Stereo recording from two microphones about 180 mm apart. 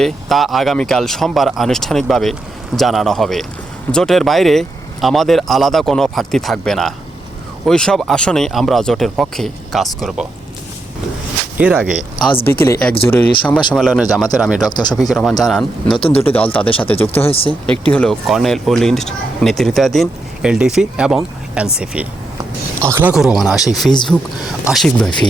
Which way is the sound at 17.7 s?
5° left (ahead or behind).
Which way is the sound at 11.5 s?
5° right (ahead or behind).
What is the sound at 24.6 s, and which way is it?
Speech, centre (ahead or behind).